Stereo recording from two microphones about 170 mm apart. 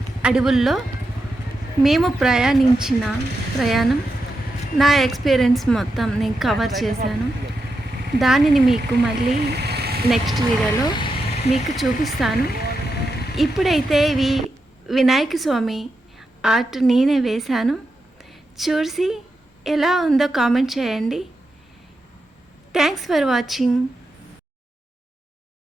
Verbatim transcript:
అడవుల్లో మేము ప్రయాణించిన ప్రయాణం నా ఎక్స్పీరియన్స్ మొత్తం నేను కవర్ చేశాను. దానిని మీకు మళ్ళీ నెక్స్ట్ వీడియోలో మీకు చూపిస్తాను. ఇప్పుడైతే ఇవి వినాయక స్వామి ఆర్ట్ నేనే వేశాను. చూసి ఎలా ఉందో కామెంట్ చేయండి. Thanks for watching.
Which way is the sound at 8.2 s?
Centre (ahead or behind).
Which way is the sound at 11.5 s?
Centre (ahead or behind).